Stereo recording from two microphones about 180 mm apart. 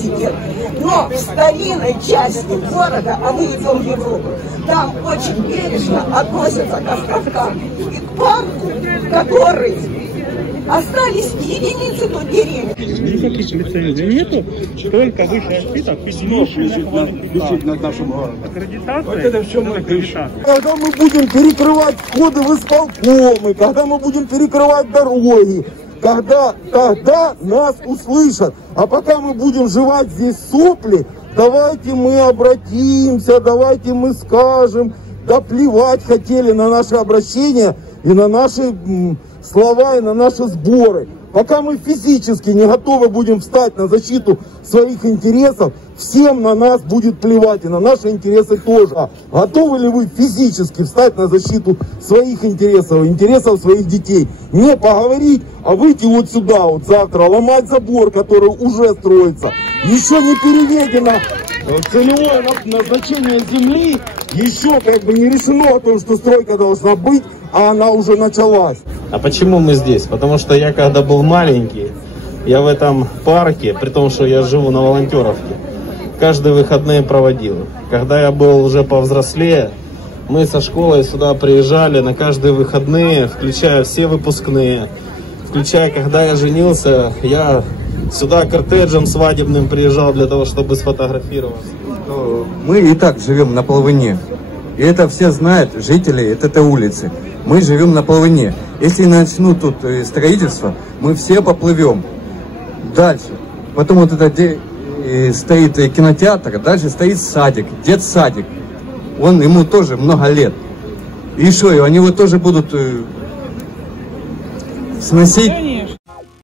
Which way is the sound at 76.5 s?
15° left (ahead or behind).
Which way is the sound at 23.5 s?
30° left (ahead or behind).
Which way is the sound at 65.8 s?
65° left (ahead or behind).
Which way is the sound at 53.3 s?
30° left (ahead or behind).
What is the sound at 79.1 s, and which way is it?
A man's voice, 15° left (ahead or behind).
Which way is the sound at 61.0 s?
35° left (ahead or behind).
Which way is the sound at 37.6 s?
30° left (ahead or behind).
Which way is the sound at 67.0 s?
60° left (ahead or behind).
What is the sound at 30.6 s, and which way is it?
A man's voice, 30° left (ahead or behind).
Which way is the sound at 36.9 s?
30° left (ahead or behind).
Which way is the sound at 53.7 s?
55° left (ahead or behind).